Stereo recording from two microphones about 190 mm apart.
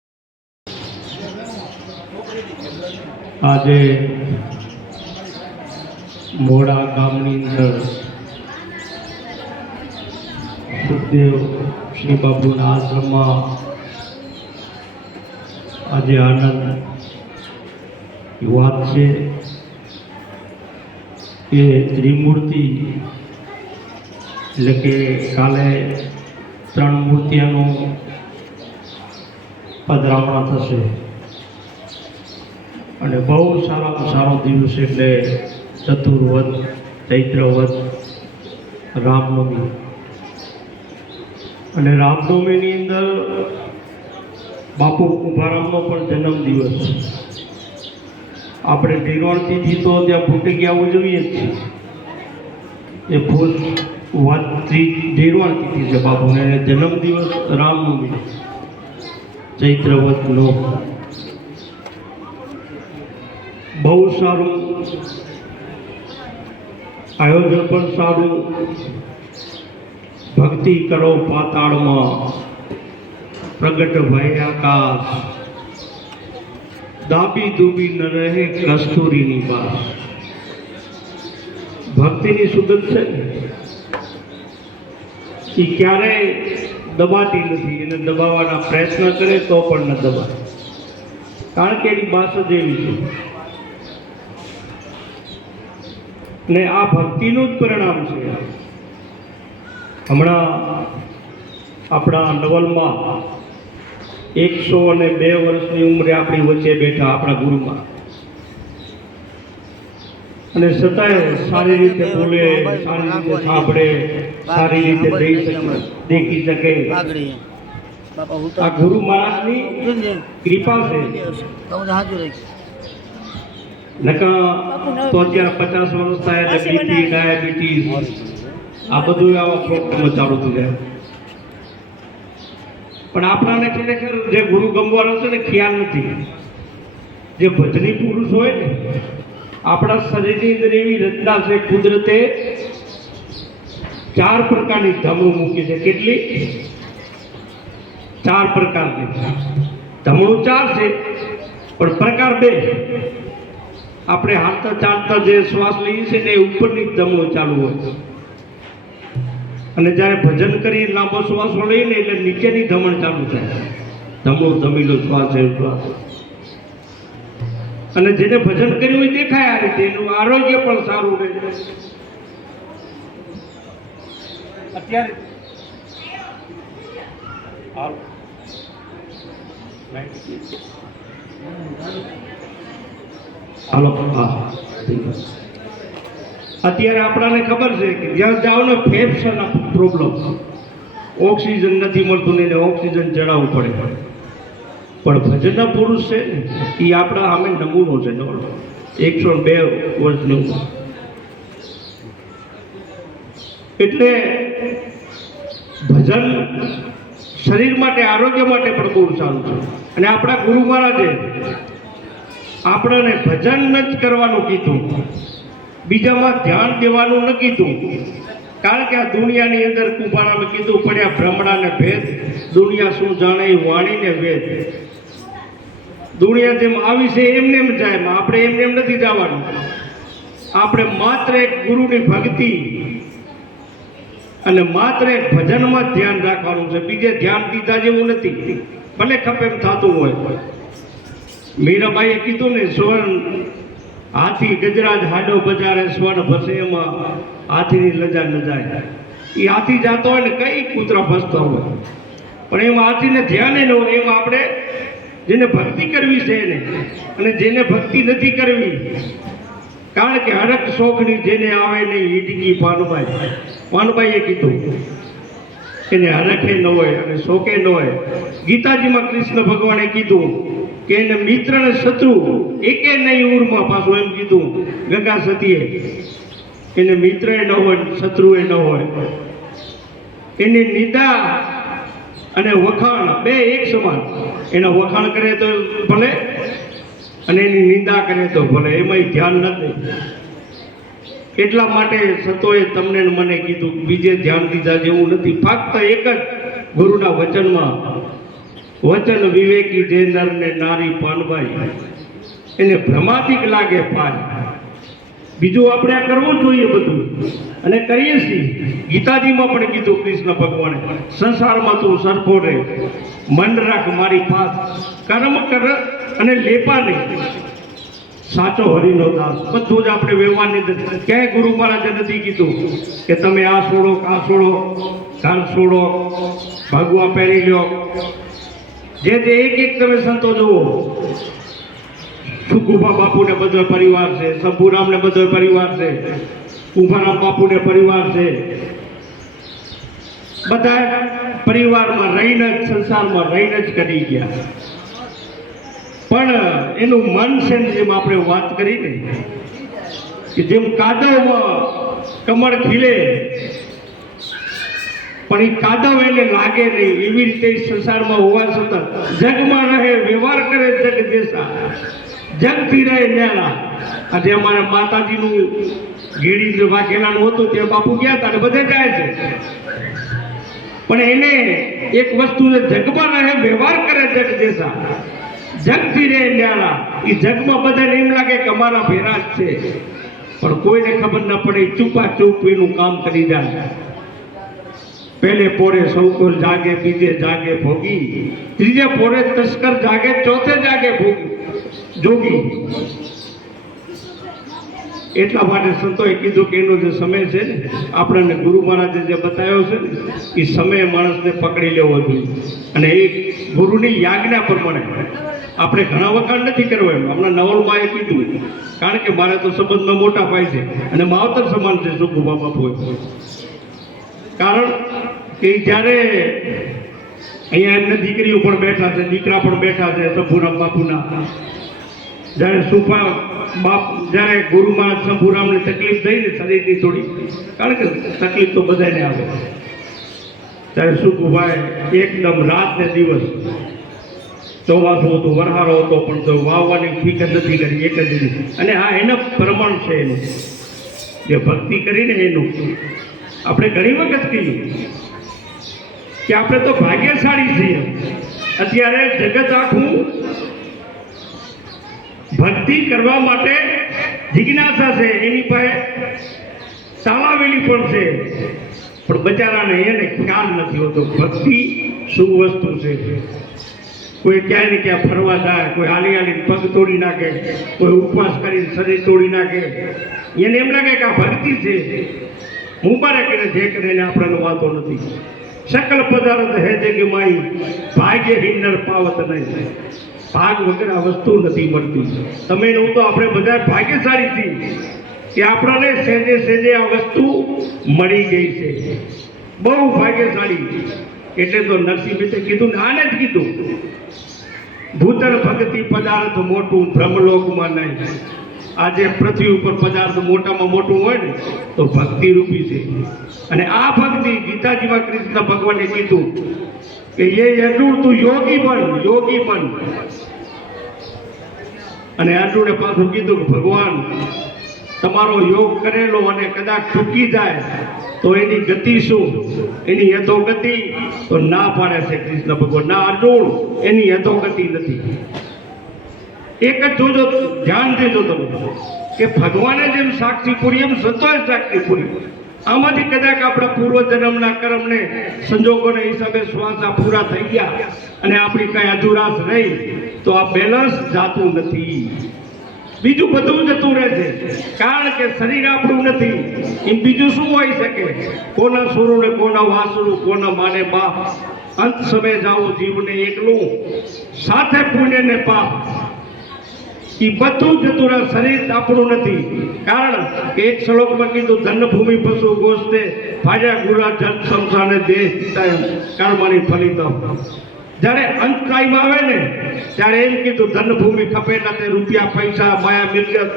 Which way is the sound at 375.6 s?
60° right (ahead or behind).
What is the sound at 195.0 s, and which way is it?
A man's voice, 65° right (ahead or behind).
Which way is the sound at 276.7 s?
60° right (ahead or behind).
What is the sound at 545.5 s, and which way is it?
A man's voice, 65° right (ahead or behind).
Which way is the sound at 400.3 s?
60° right (ahead or behind).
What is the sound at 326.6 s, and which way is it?
A man's voice, 60° right (ahead or behind).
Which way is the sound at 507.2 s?
65° right (ahead or behind).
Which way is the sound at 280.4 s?
65° right (ahead or behind).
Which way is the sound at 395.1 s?
65° right (ahead or behind).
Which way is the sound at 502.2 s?
65° right (ahead or behind).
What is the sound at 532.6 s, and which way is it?
A man's voice, 65° right (ahead or behind).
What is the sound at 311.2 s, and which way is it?
A man's voice, 65° right (ahead or behind).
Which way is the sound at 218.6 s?
55° right (ahead or behind).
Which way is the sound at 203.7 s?
65° right (ahead or behind).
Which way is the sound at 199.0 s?
60° right (ahead or behind).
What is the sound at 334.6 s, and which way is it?
A man's voice, 65° right (ahead or behind).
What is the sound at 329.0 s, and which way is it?
A man's voice, 65° right (ahead or behind).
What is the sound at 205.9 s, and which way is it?
A man's voice, 65° right (ahead or behind).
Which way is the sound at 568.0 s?
65° right (ahead or behind).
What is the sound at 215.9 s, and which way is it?
A man's voice, 60° right (ahead or behind).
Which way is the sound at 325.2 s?
60° right (ahead or behind).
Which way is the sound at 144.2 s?
60° right (ahead or behind).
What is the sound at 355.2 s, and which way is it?
A man's voice, 60° right (ahead or behind).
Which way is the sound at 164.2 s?
60° right (ahead or behind).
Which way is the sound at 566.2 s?
65° right (ahead or behind).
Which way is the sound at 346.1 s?
65° right (ahead or behind).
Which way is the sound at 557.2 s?
65° right (ahead or behind).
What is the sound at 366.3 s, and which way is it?
A man's voice, 60° right (ahead or behind).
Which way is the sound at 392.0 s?
65° right (ahead or behind).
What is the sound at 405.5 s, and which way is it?
A man's voice, 65° right (ahead or behind).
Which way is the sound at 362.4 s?
60° right (ahead or behind).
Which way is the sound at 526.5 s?
65° right (ahead or behind).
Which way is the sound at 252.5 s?
60° right (ahead or behind).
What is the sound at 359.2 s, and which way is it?
A man's voice, 60° right (ahead or behind).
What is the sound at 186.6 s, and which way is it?
A man's voice, 65° right (ahead or behind).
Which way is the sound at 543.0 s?
65° right (ahead or behind).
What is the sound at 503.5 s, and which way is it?
A man's voice, 65° right (ahead or behind).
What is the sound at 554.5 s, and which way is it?
A man's voice, 65° right (ahead or behind).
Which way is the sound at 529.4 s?
65° right (ahead or behind).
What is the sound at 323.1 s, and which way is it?
A man's voice, 60° right (ahead or behind).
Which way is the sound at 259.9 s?
60° right (ahead or behind).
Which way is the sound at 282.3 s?
65° right (ahead or behind).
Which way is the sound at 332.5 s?
65° right (ahead or behind).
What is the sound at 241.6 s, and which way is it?
A man's voice, 65° right (ahead or behind).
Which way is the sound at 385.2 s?
60° right (ahead or behind).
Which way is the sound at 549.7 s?
65° right (ahead or behind).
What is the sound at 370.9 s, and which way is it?
A man's voice, 60° right (ahead or behind).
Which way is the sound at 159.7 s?
60° right (ahead or behind).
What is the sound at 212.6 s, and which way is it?
A man's voice, 65° right (ahead or behind).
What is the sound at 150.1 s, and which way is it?
A man's voice, 60° right (ahead or behind).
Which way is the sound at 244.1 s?
65° right (ahead or behind).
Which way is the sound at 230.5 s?
65° right (ahead or behind).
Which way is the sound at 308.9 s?
65° right (ahead or behind).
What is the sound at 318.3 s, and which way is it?
A man's voice, 60° right (ahead or behind).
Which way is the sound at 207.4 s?
65° right (ahead or behind).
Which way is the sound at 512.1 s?
65° right (ahead or behind).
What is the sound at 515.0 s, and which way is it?
A man's voice, 65° right (ahead or behind).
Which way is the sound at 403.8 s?
65° right (ahead or behind).